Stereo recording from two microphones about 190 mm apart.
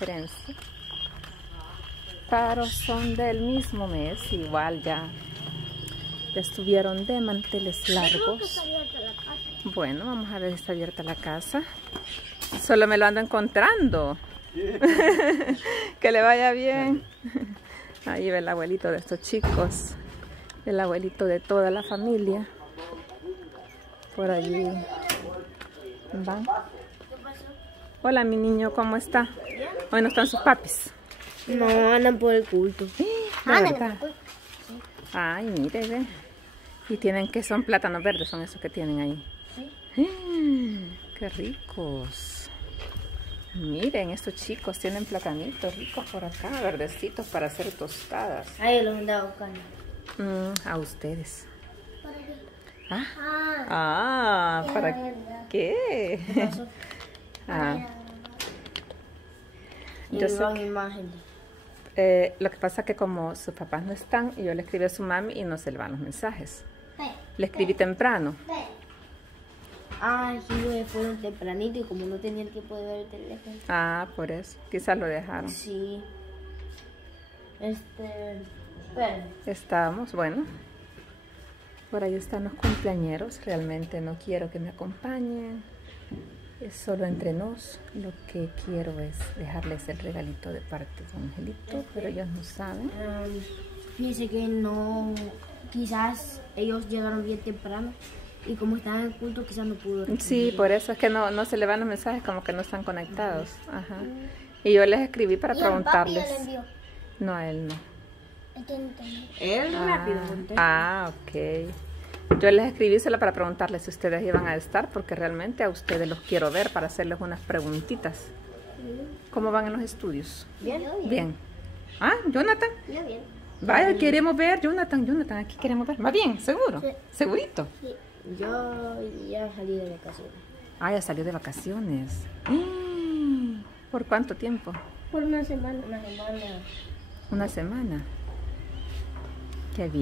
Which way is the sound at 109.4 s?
5° left (ahead or behind).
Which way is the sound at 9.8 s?
5° right (ahead or behind).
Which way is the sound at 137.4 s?
Centre (ahead or behind).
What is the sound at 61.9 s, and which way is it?
Speech, 5° left (ahead or behind).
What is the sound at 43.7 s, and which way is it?
A woman's voice, 5° left (ahead or behind).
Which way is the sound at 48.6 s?
40° left (ahead or behind).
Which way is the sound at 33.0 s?
15° right (ahead or behind).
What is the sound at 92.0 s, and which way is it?
A woman's voice, centre (ahead or behind).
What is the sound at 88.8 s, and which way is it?
A woman's voice, 10° right (ahead or behind).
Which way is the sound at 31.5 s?
40° right (ahead or behind).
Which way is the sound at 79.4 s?
Centre (ahead or behind).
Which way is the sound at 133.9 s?
Centre (ahead or behind).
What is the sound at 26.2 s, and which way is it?
A woman's voice, 20° right (ahead or behind).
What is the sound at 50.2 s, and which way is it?
Speech, centre (ahead or behind).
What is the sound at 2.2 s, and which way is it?
A woman's voice, 10° left (ahead or behind).